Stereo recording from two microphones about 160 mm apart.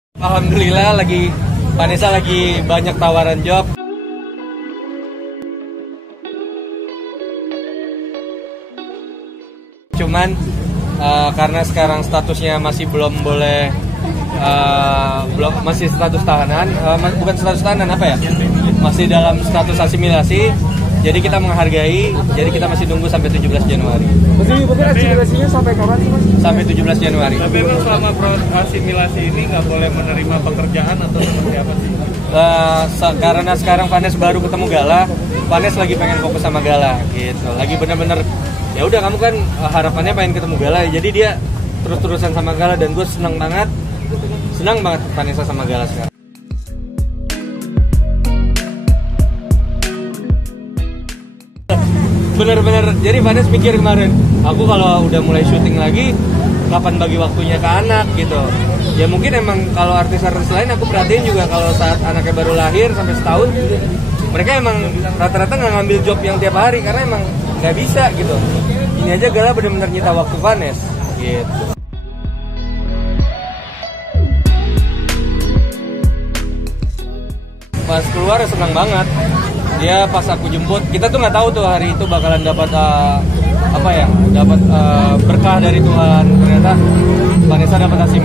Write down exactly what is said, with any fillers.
Alhamdulillah lagi Vanessa lagi banyak tawaran job. Cuman uh, karena sekarang statusnya masih belum boleh, uh, belum masih status tahanan, uh, bukan status tahanan apa ya? Masih dalam status asimilasi. Jadi kita menghargai. Jadi kita masih tunggu sampai tujuh belas Januari. Masih mungkin asimilasinya sampai kapan sih, Mas? Sampai tujuh belas Januari. Tapi memang selama asimilasi ini nggak boleh menerima pekerjaan atau seperti apa sih? Uh, se- karena sekarang Vanessa baru ketemu Gala, Vanessa lagi pengen fokus sama Gala gitu. Lagi bener-bener ya udah, kamu kan harapannya pengen ketemu Gala, jadi dia terus-terusan sama Gala, dan gue senang banget, senang banget Vanessa sama Gala sekarang. Bener-bener, jadi Vanessa mikir kemarin, aku kalau udah mulai syuting lagi, kapan bagi waktunya ke anak gitu. Ya mungkin emang kalau artis-artis lain aku perhatiin juga kalau saat anaknya baru lahir sampai setahun, mereka emang rata-rata nggak ngambil job yang tiap hari karena emang nggak bisa gitu. Ini aja Gala bener-bener nyita waktu Vanessa gitu. Pas keluar senang banget. Dia pas aku jemput, kita tuh nggak tahu tuh hari itu bakalan dapat uh, apa ya, dapat uh, berkah dari Tuhan. Ternyata Vanessa dapat hasil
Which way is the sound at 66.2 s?
10° right (ahead or behind).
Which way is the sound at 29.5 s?
55° left (ahead or behind).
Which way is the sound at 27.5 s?
55° left (ahead or behind).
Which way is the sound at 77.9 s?
5° right (ahead or behind).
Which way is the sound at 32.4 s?
Centre (ahead or behind).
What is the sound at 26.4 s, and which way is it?
Speech, 5° right (ahead or behind).